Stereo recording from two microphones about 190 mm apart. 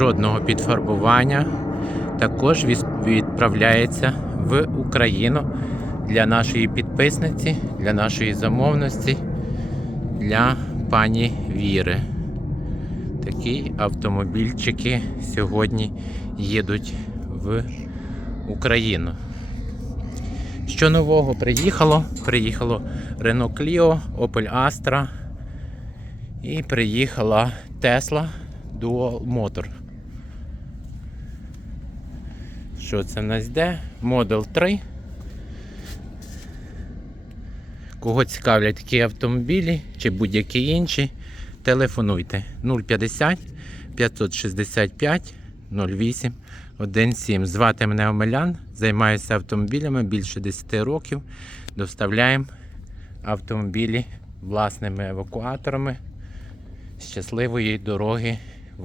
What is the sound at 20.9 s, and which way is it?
Speech, 20° right (ahead or behind).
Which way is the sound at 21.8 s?
15° left (ahead or behind).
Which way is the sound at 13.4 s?
Centre (ahead or behind).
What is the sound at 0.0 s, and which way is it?
Speech, 5° left (ahead or behind).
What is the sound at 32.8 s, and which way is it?
Speech, 15° left (ahead or behind).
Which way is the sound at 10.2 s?
Centre (ahead or behind).